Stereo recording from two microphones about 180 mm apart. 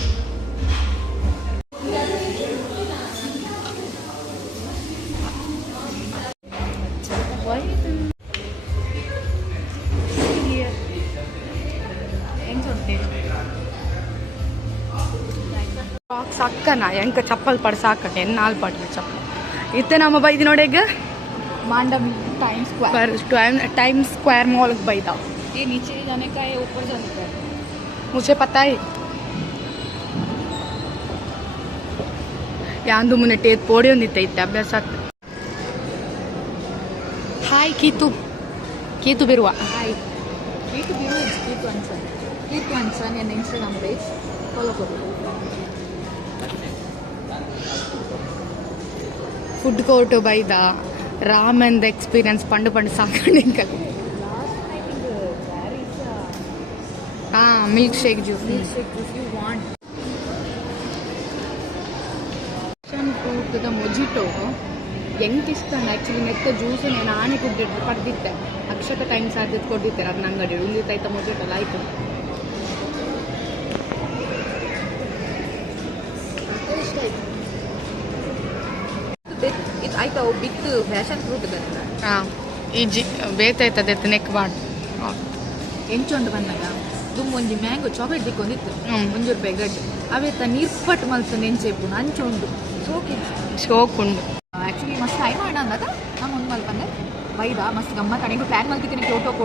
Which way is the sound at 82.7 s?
Centre (ahead or behind).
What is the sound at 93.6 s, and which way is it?
Speech, 10° left (ahead or behind).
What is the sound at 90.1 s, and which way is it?
Speech, centre (ahead or behind).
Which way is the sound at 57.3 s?
50° left (ahead or behind).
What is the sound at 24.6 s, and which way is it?
Speech, 15° right (ahead or behind).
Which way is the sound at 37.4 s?
35° left (ahead or behind).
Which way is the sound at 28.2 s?
Centre (ahead or behind).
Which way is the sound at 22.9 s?
Centre (ahead or behind).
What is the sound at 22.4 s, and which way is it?
A woman's voice, 35° right (ahead or behind).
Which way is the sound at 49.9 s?
45° left (ahead or behind).